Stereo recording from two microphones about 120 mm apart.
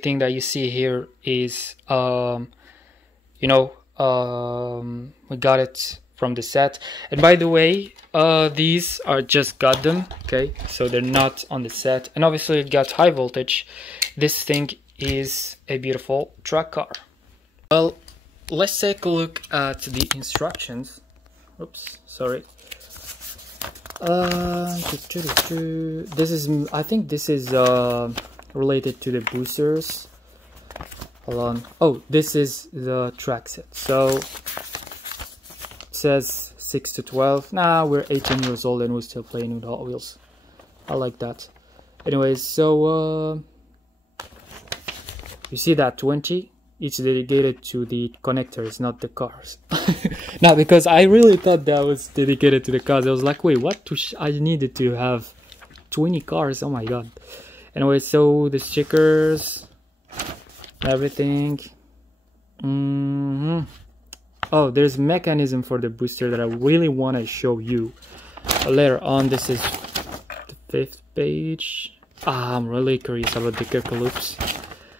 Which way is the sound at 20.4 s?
15° right (ahead or behind).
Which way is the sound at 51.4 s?
40° right (ahead or behind).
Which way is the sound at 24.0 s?
20° right (ahead or behind).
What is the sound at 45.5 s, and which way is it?
Speech, 20° right (ahead or behind).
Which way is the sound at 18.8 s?
55° right (ahead or behind).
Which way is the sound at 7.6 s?
15° right (ahead or behind).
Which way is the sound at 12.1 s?
20° right (ahead or behind).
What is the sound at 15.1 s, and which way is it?
Speech, 25° right (ahead or behind).